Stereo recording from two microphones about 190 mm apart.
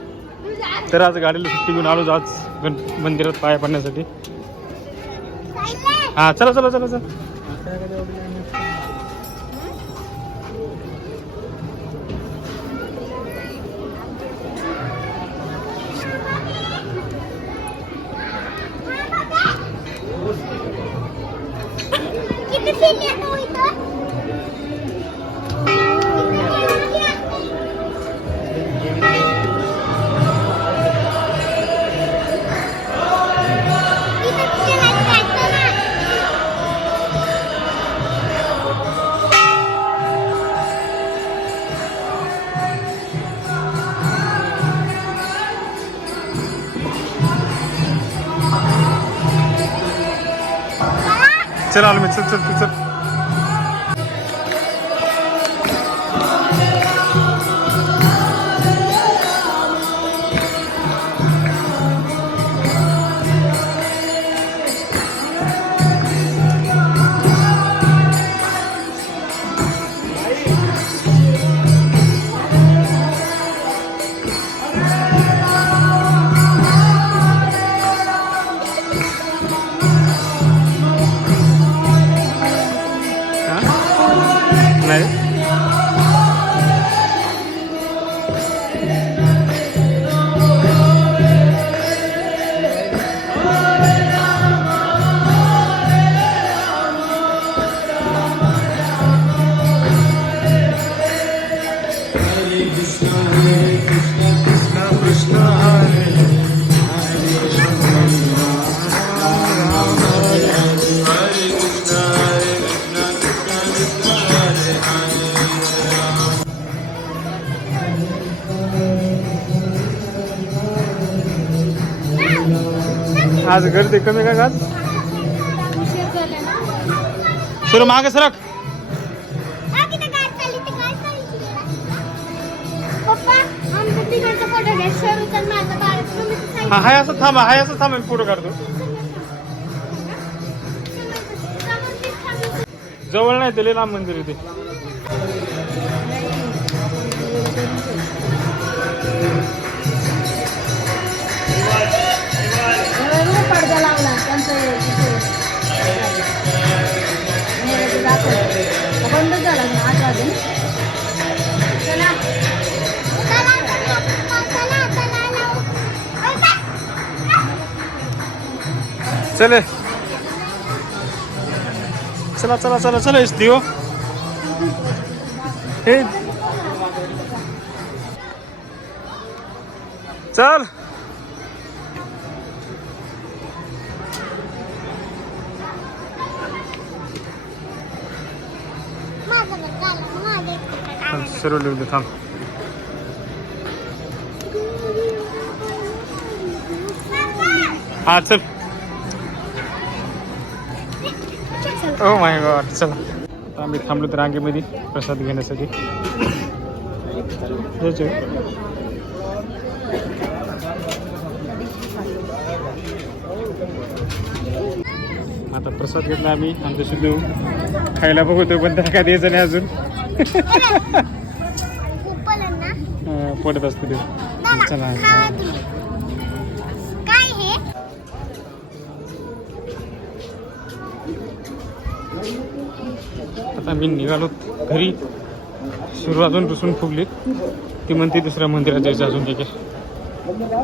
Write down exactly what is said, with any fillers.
तर आज गाडीला सुट्टी घेऊन आलो आज गण मंदिरात पाया पडण्यासाठी. हा चला चला चला चला. चल आलो मी. चल चल तू चल. आज गर्दी कमी का आज? सुरू मागे सरक. हा हाय असं थांबा हाय असं थांबा मी फोटो काढतो. जवळ नाही ते लांब मंदिर आहे ते. बंद झाला आठ वाजे. चले चला चला चला चला इसती हो. हे चल सर्व लिहून दे. थांब हा चल. Oh my God. चला आता आम्ही थांबलो तर रांगेमध्ये प्रसाद घेण्यासाठी. आता प्रसाद घेतला आम्ही आमच्या शुद्ध खायला बघतो पण त्याला काय द्यायचं नाही अजून. पडत असते ते. चला आता मी निघालो घरी. सुरू अजून रुसून फुगली ती म्हणते दुसऱ्या मंदिरात जायचं अजून. ठीक आहे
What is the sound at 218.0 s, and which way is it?
Speech, 15° right (ahead or behind).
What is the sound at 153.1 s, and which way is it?
Music, centre (ahead or behind).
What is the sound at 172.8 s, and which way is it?
Speech, centre (ahead or behind).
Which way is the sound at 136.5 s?
5° left (ahead or behind).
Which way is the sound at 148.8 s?
Centre (ahead or behind).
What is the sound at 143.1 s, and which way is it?
Speech, 5° left (ahead or behind).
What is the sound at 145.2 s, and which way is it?
Music, centre (ahead or behind).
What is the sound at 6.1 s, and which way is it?
Speech, 5° left (ahead or behind).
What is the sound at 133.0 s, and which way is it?
Music, 55° left (ahead or behind).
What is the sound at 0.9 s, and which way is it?
Speech, 10° left (ahead or behind).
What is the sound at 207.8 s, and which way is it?
Speech, 5° left (ahead or behind).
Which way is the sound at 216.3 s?
10° right (ahead or behind).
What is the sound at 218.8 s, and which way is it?
Speech, 15° right (ahead or behind).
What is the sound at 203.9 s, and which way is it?
A man's voice, 10° left (ahead or behind).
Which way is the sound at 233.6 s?
5° left (ahead or behind).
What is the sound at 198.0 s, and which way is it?
Speech, 10° left (ahead or behind).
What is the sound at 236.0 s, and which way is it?
A man's voice, 10° left (ahead or behind).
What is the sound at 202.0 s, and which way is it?
Speech, 5° left (ahead or behind).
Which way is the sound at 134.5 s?
Centre (ahead or behind).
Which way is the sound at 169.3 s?
15° left (ahead or behind).